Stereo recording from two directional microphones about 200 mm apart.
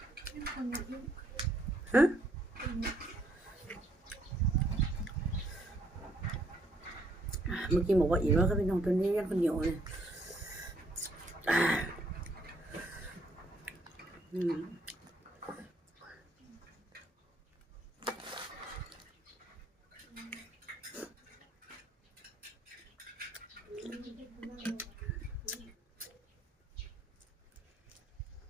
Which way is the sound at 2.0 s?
10° right (ahead or behind).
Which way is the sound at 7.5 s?
5° right (ahead or behind).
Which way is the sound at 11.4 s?
5° right (ahead or behind).